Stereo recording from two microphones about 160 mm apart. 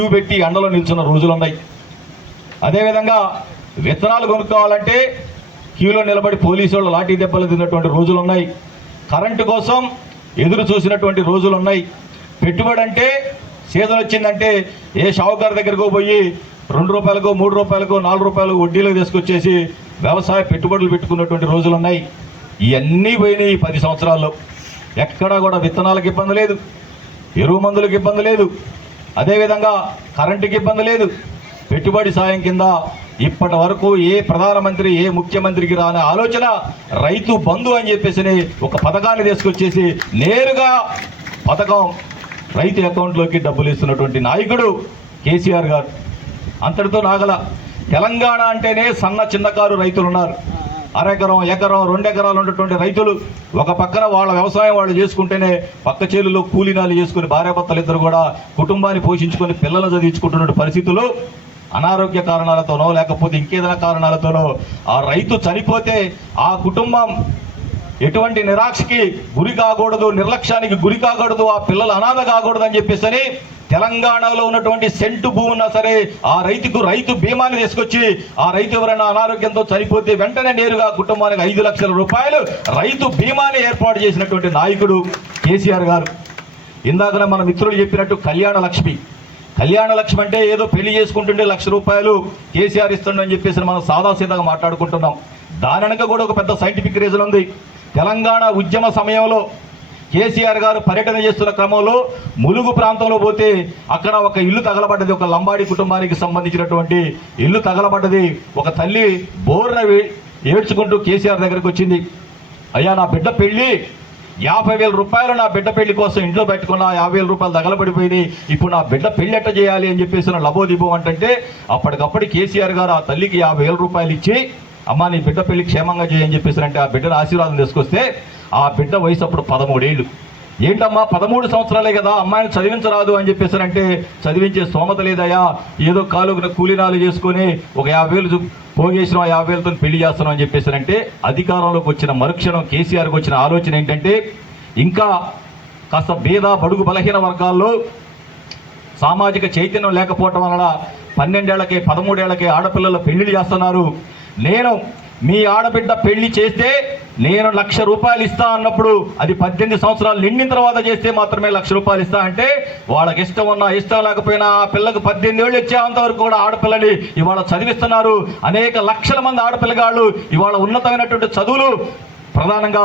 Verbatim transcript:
పెట్టి అండలో నిల్చున్న రోజులు ఉన్నాయి. అదేవిధంగా విత్తనాలు కొనుక్కోవాలంటే క్యూలో నిలబడి పోలీసు వాళ్ళు లాఠీ దెబ్బలు తిన్నటువంటి రోజులు ఉన్నాయి. కరెంటు కోసం ఎదురు చూసినటువంటి రోజులు ఉన్నాయి. పెట్టుబడి అంటే సీజన్ వచ్చిందంటే ఏ షావుకారు దగ్గరకు పోయి రెండు రూపాయలకు మూడు రూపాయలకు నాలుగు రూపాయలు వడ్డీలకు తీసుకొచ్చేసి వ్యవసాయ పెట్టుబడులు పెట్టుకున్నటువంటి రోజులు ఉన్నాయి. ఇవన్నీ పోయినాయి. పది సంవత్సరాల్లో ఎక్కడా కూడా విత్తనాలకు ఇబ్బంది లేదు, ఎరువు మందులకు ఇబ్బంది లేదు, అదేవిధంగా కరెంటుకి ఇబ్బంది లేదు. పెట్టుబడి సాయం కింద ఇప్పటి వరకు ఏ ప్రధానమంత్రి ఏ ముఖ్యమంత్రికి రాని ఆలోచన రైతు బంధు అని చెప్పేసి ఒక పథకాన్ని తీసుకొచ్చేసి నేరుగా పథకం రైతు అకౌంట్లోకి డబ్బులు ఇస్తున్నటువంటి నాయకుడు కేసీఆర్ గారు. అంతటితో నాగల. తెలంగాణ అంటేనే సన్న చిన్నకారు రైతులు ఉన్నారు. అరెకరం ఎకరం రెండు ఎకరాలు ఉన్నటువంటి రైతులు ఒక పక్కన వాళ్ళ వ్యవసాయం వాళ్ళు చేసుకుంటేనే పక్క చేలులో కూలీనాలు చేసుకుని భార్యాభర్తలు ఇద్దరు కూడా కుటుంబాన్ని పోషించుకొని పిల్లలు చదివించుకుంటున్న పరిస్థితులు అనారోగ్య కారణాలతోనో లేకపోతే ఇంకేదైనా కారణాలతోనో ఆ రైతు చనిపోతే ఆ కుటుంబం ఎటువంటి నిరాశకి గురి కాకూడదు, నిర్లక్ష్యానికి గురి కాకూడదు, ఆ పిల్లలు అనాథ కాకూడదు అని చెప్పేసి తెలంగాణలో ఉన్నటువంటి సెంటు భూమి ఉన్నా సరే ఆ రైతుకు రైతు బీమాని తీసుకొచ్చి ఆ రైతు ఎవరైనా అనారోగ్యంతో చనిపోతే వెంటనే నేరుగా కుటుంబానికి ఐదు లక్షల రూపాయలు రైతు బీమాని ఏర్పాటు చేసినటువంటి నాయకుడు కేసీఆర్ గారు. ఇందాకనే మన మిత్రులు చెప్పినట్టు కళ్యాణ లక్ష్మి కళ్యాణ లక్ష్మి అంటే ఏదో పెళ్లి చేసుకుంటుంటే లక్ష రూపాయలు కేసీఆర్ ఇస్తుండని చెప్పేసి మనం సాదాసీదాగా మాట్లాడుకుంటున్నాం. దాని వెనక కూడా ఒక పెద్ద సైంటిఫిక్ రీజన్ ఉంది. తెలంగాణ ఉద్యమ సమయంలో కేసీఆర్ గారు పర్యటన చేస్తున్న క్రమంలో ములుగు ప్రాంతంలో పోతే అక్కడ ఒక ఇల్లు తగలబడ్డది. ఒక లంబాడి కుటుంబానికి సంబంధించినటువంటి ఇల్లు తగలబడ్డది. ఒక తల్లి బోర్న ఏడ్చుకుంటూ కేసీఆర్ దగ్గరికి వచ్చింది. అయ్యా, నా బిడ్డ పెళ్ళి యాభై వేల రూపాయలు నా బిడ్డ పెళ్లి కోసం ఇంట్లో పెట్టుకున్న యాభై వేల రూపాయలు తగలబడిపోయింది, ఇప్పుడు నా బిడ్డ పెళ్లి ఎట్ట చేయాలి అని చెప్పేసి లబోదిబో అంటే అప్పటికప్పుడు కేసీఆర్ గారు ఆ తల్లికి యాభై వేల రూపాయలు ఇచ్చి అమ్మ నీ బిడ్డ పెళ్లి క్షేమంగా చేయని చెప్పేసి అంటే ఆ బిడ్డను ఆశీర్వాదం తీసుకొస్తే ఆ బిడ్డ వయసు అప్పుడు పదమూడేళ్ళు. ఏంటమ్మా పదమూడు సంవత్సరాలే కదా, అమ్మాయిని చదివించరాదు అని చెప్పేసి అంటే చదివించే స్తోమత లేదయ్యా, ఏదో కాలు కూలీనాలు చేసుకొని ఒక యాభై వేలు పోగేసిన యాభై వేలతో పెళ్లి చేస్తున్నాం అని చెప్పేసి అంటే అధికారంలోకి వచ్చిన మరుక్షణం కేసీఆర్కి వచ్చిన ఆలోచన ఏంటంటే ఇంకా కాస్త పేద బడుగు బలహీన వర్గాల్లో సామాజిక చైతన్యం లేకపోవటం వలన పన్నెండేళ్లకే పదమూడేళ్లకే ఆడపిల్లల పెళ్లిళ్ళు చేస్తున్నారు. నేను మీ ఆడబిడ్డ పెళ్లి చేస్తే నేను లక్ష రూపాయలు ఇస్తా అన్నప్పుడు అది పద్దెనిమిది సంవత్సరాలు నిండిన తర్వాత చేస్తే మాత్రమే లక్ష రూపాయలు ఇస్తా అంటే వాళ్ళకి ఇష్టం ఉన్నా ఇష్టం లేకపోయినా ఆ పిల్లలకు పద్దెనిమిది ఏళ్ళు వచ్చేంత వరకు కూడా ఆడపిల్లని ఇవాళ చదివిస్తున్నారు. అనేక లక్షల మంది ఆడపిల్లగాళ్ళు ఇవాళ ఉన్నతమైనటువంటి చదువులు ప్రధానంగా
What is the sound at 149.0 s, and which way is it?
A man's voice, 25° left (ahead or behind).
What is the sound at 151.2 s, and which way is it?
Music, 25° left (ahead or behind).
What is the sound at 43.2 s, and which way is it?
A man's voice, 45° left (ahead or behind).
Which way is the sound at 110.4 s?
35° left (ahead or behind).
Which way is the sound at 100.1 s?
25° left (ahead or behind).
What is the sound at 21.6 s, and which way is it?
A man's voice, 45° left (ahead or behind).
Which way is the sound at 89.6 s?
30° left (ahead or behind).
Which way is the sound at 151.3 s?
30° left (ahead or behind).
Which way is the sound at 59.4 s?
40° left (ahead or behind).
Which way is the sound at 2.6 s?
45° left (ahead or behind).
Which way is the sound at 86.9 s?
35° left (ahead or behind).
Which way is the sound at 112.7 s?
30° left (ahead or behind).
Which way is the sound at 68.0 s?
40° left (ahead or behind).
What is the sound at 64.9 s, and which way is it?
A man's voice, 40° left (ahead or behind).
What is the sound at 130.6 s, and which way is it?
A man's voice, 30° left (ahead or behind).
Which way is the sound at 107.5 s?
40° left (ahead or behind).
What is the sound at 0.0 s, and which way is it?
A man's voice, 45° left (ahead or behind).